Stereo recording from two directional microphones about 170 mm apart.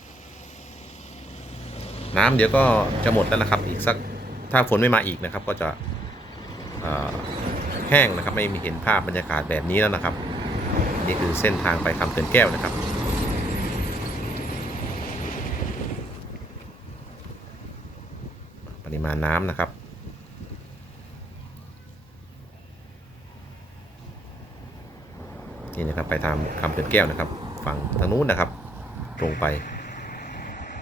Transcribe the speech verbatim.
น้ำเดี๋ยวก็จะหมดแล้วนะครับอีกสักถ้าฝนไม่มาอีกนะครับก็จะแห้งนะครับไม่มีเห็นภาพบรรยากาศแบบนี้แล้วนะครับนี่คือเส้นทางไปคำเขื่อนแก้วนะครับปริมาณน้ำนะครับนี่นะครับไปทางคำเขื่อนแก้วนะครับฝั่งทางนู้นนะครับตรงไป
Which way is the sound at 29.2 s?
50° left (ahead or behind).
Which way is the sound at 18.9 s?
10° left (ahead or behind).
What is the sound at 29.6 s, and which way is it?
Vehicle, 50° left (ahead or behind).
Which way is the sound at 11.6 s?
10° left (ahead or behind).